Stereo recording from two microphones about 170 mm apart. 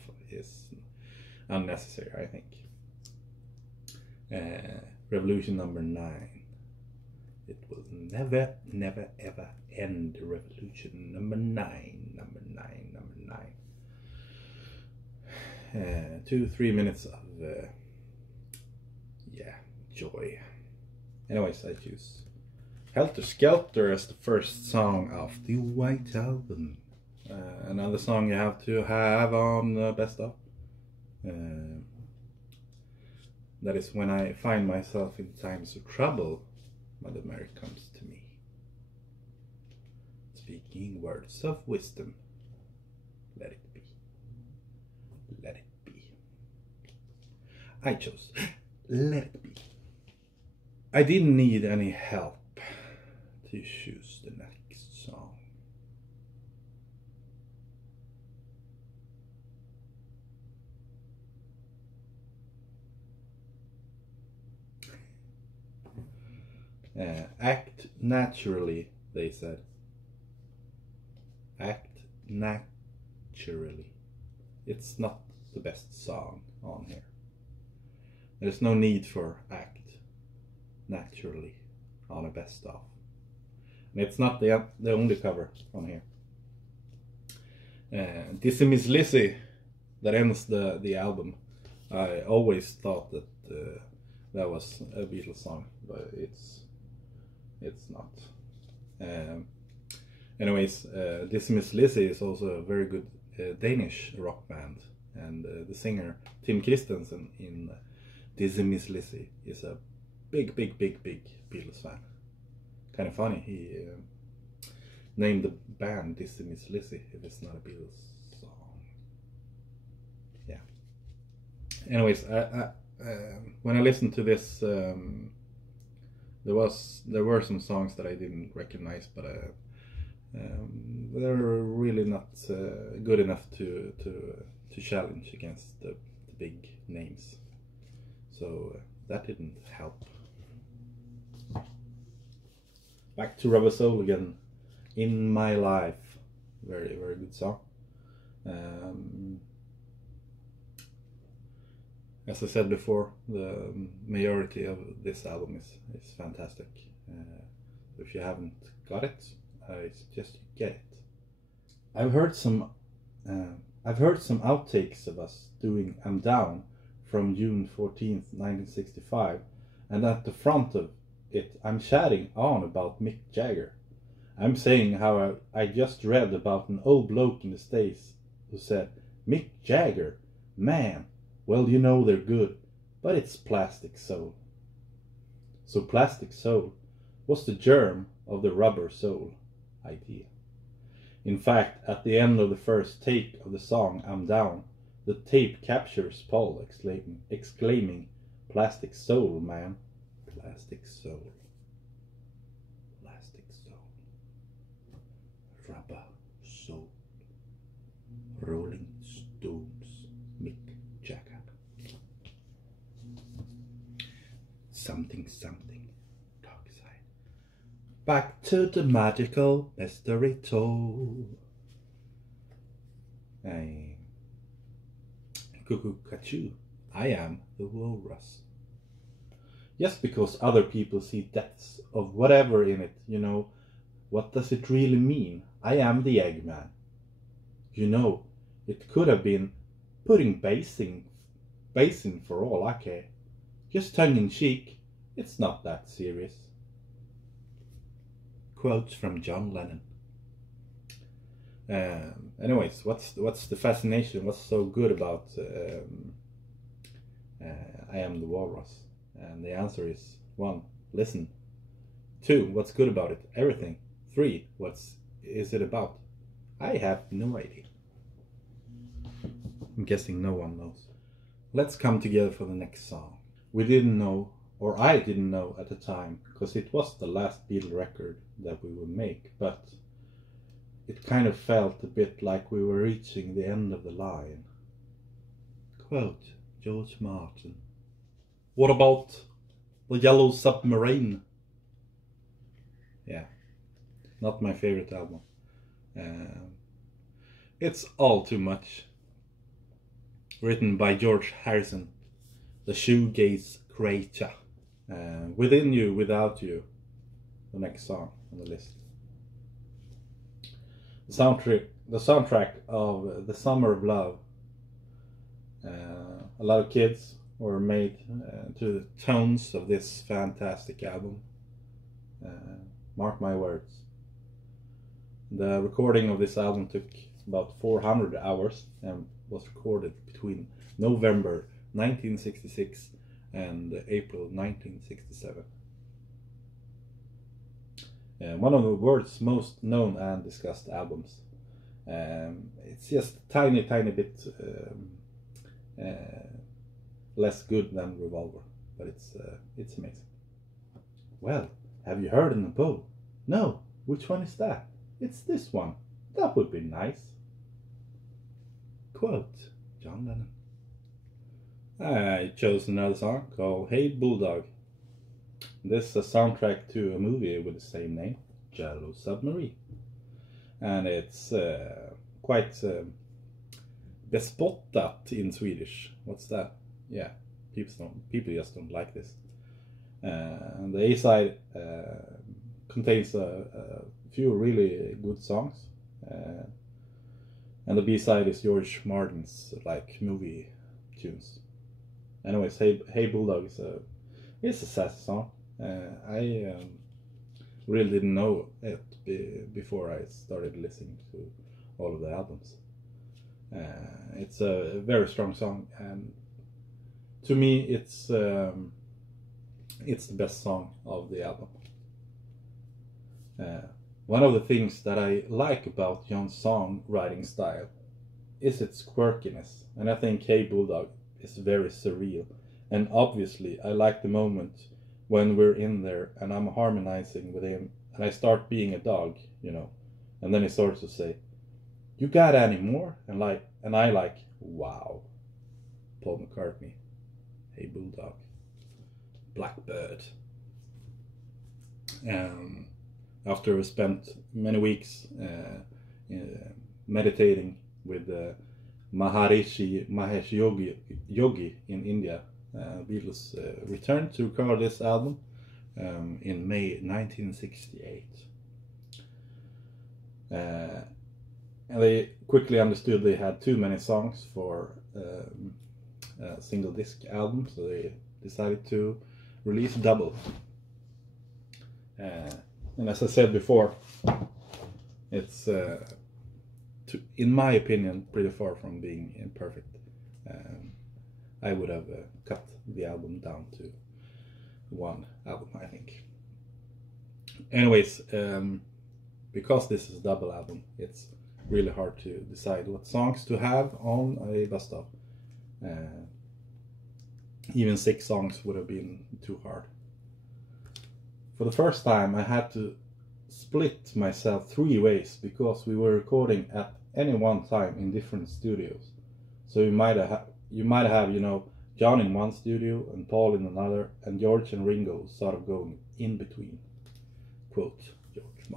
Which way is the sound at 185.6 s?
20° right (ahead or behind).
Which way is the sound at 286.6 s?
10° right (ahead or behind).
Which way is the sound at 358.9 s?
10° right (ahead or behind).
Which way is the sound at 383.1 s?
15° right (ahead or behind).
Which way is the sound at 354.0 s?
15° right (ahead or behind).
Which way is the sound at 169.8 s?
20° right (ahead or behind).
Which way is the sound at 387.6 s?
15° right (ahead or behind).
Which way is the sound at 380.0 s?
15° right (ahead or behind).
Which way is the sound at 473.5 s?
10° left (ahead or behind).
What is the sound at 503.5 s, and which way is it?
Speech, 20° right (ahead or behind).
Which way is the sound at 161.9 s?
20° right (ahead or behind).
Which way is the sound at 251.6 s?
15° right (ahead or behind).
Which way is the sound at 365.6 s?
15° right (ahead or behind).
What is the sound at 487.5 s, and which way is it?
Speech, 15° right (ahead or behind).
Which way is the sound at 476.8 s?
15° right (ahead or behind).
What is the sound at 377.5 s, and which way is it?
Speech, 15° right (ahead or behind).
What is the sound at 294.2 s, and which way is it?
Speech, 15° right (ahead or behind).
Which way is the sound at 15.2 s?
15° right (ahead or behind).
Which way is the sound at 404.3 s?
15° right (ahead or behind).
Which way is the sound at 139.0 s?
10° right (ahead or behind).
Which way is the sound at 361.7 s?
15° right (ahead or behind).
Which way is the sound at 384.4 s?
20° right (ahead or behind).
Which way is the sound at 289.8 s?
15° right (ahead or behind).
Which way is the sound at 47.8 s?
10° right (ahead or behind).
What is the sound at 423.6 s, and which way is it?
Speech, 15° right (ahead or behind).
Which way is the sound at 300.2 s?
15° right (ahead or behind).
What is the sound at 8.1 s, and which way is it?
Speech, 15° right (ahead or behind).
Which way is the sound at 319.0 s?
15° right (ahead or behind).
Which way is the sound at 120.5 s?
15° right (ahead or behind).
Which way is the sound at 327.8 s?
10° right (ahead or behind).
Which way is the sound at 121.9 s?
10° right (ahead or behind).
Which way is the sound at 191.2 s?
15° right (ahead or behind).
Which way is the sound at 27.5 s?
10° right (ahead or behind).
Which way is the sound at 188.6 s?
15° right (ahead or behind).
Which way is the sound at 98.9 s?
15° right (ahead or behind).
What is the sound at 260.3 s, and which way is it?
Speech, 15° right (ahead or behind).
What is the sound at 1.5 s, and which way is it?
Speech, 15° right (ahead or behind).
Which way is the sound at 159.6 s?
20° right (ahead or behind).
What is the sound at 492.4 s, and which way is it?
Speech, 15° right (ahead or behind).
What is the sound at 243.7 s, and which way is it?
Speech, 20° right (ahead or behind).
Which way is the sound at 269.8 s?
Centre (ahead or behind).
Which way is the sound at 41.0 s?
10° right (ahead or behind).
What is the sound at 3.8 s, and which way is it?
Speech, 15° right (ahead or behind).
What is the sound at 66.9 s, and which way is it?
Speech, 15° right (ahead or behind).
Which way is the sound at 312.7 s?
15° right (ahead or behind).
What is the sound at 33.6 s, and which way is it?
Speech, 10° right (ahead or behind).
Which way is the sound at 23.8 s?
5° right (ahead or behind).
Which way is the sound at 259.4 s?
15° right (ahead or behind).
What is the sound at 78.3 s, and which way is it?
Speech, 15° right (ahead or behind).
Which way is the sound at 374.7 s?
10° right (ahead or behind).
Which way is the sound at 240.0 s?
20° right (ahead or behind).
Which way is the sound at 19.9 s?
10° right (ahead or behind).